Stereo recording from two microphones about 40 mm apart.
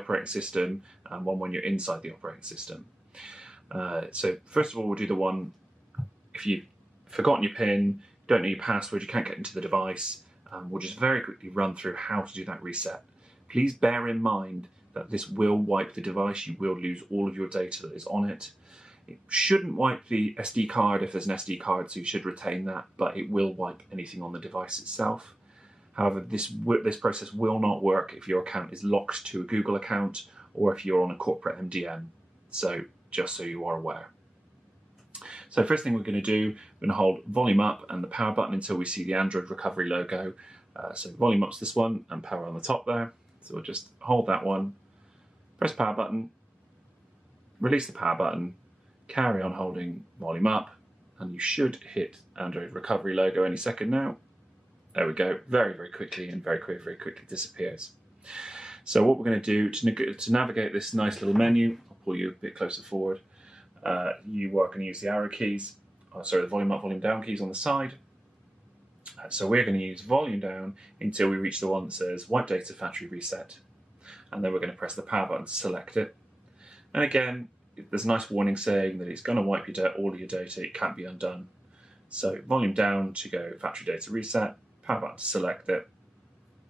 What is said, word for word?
operating system and one when you're inside the operating system. Uh, so first of all, we'll do the one if you've forgotten your PIN, don't know your password, you can't get into the device. Um, we'll just very quickly run through how to do that reset. Please bear in mind that this will wipe the device. You will lose all of your data that is on it. It shouldn't wipe the S D card if there's an S D card, so you should retain that, but it will wipe anything on the device itself. However, this, this process will not work if your account is locked to a Google account or if you're on a corporate M D M. So just so you are aware. So first thing we're going to do, we're going to hold volume up and the power button until we see the Android Recovery logo. Uh, so volume up's this one and power on the top there. So we'll just hold that one, press power button, release the power button, carry on holding volume up, and you should hit Android Recovery logo any second now. There we go, very, very quickly and very quickly, very quickly disappears. So what we're going to do to, to navigate this nice little menu, I'll pull you a bit closer forward. Uh, you are going to use the arrow keys, oh, sorry, the volume up, volume down keys on the side. Uh, so we're going to use volume down until we reach the one that says wipe data factory reset. And then we're going to press the power button to select it. And again, there's a nice warning saying that it's going to wipe your data, all of your data, it can't be undone. So volume down to go factory data reset, power button to select it,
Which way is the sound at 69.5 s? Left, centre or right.
Centre.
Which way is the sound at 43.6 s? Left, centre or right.
Right.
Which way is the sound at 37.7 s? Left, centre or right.
Centre.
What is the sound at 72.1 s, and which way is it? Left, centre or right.
Speech, right.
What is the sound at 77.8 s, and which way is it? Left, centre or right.
Speech, right.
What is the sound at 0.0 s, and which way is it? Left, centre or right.
Speech, right.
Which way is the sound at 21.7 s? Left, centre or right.
Centre.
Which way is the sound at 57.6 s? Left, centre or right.
Centre.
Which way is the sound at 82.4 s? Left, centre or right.
Right.